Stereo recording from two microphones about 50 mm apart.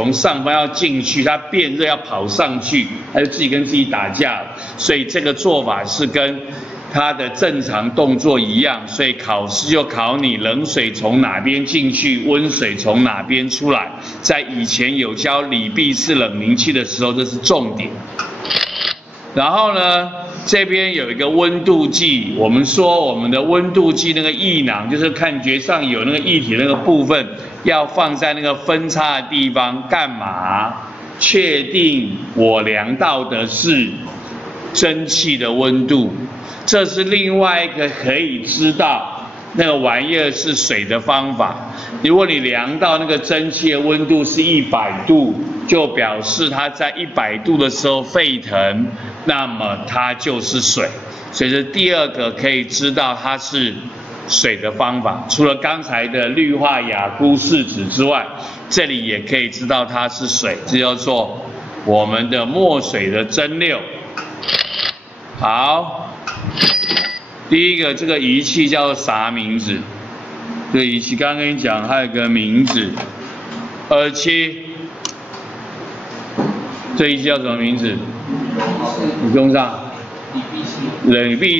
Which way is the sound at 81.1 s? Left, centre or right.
Right.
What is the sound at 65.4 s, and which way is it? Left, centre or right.
A man's voice, centre.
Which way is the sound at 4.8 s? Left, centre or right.
Centre.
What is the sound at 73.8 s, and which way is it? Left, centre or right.
Speech, centre.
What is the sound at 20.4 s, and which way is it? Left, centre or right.
A man's voice, centre.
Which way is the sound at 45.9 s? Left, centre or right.
Right.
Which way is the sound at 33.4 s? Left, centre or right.
Right.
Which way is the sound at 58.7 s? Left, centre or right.
Centre.